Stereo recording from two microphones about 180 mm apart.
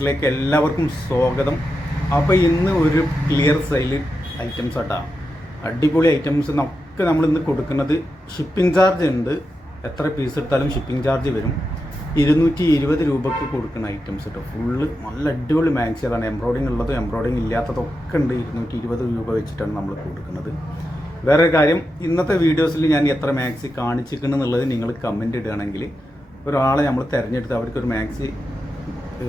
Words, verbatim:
ിലേക്ക് എല്ലാവർക്കും സ്വാഗതം. അപ്പോൾ ഇന്ന് ഒരു ക്ലിയർ സെയിൽ ഐറ്റംസ് ആട്ടാണ്, അടിപൊളി ഐറ്റംസ് നമുക്ക് നമ്മൾ ഇന്ന് കൊടുക്കുന്നത്. ഷിപ്പിംഗ് ചാർജ് ഉണ്ട്, എത്ര പീസ് എടുത്താലും ഷിപ്പിംഗ് ചാർജ് വരും. ഇരുന്നൂറ്റി ഇരുപത് രൂപയ്ക്ക് കൊടുക്കുന്ന ഐറ്റംസ് കേട്ടോ. ഫുള്ള് നല്ല അടിപൊളി മാക്സികളാണ്, എംബ്രോയിഡിങ് ഉള്ളതും എംബ്രോയിഡിങ് ഇല്ലാത്തതൊക്കെ ഉണ്ട്. ഇരുന്നൂറ്റി ഇരുപത് രൂപ വെച്ചിട്ടാണ് നമ്മൾ കൊടുക്കുന്നത്. വേറെ കാര്യം, ഇന്നത്തെ വീഡിയോസിൽ ഞാൻ എത്ര മാക്സി കാണിച്ചിരിക്കുന്നു എന്നുള്ളത് നിങ്ങൾ കമൻറ്റ് ഇടുകയാണെങ്കിൽ ഒരാളെ നമ്മൾ തിരഞ്ഞെടുത്ത് അവർക്കൊരു മാക്സി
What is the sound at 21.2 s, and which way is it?
A man's voice, 15° left (ahead or behind).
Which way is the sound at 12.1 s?
15° left (ahead or behind).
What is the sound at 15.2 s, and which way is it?
A man's voice, 15° left (ahead or behind).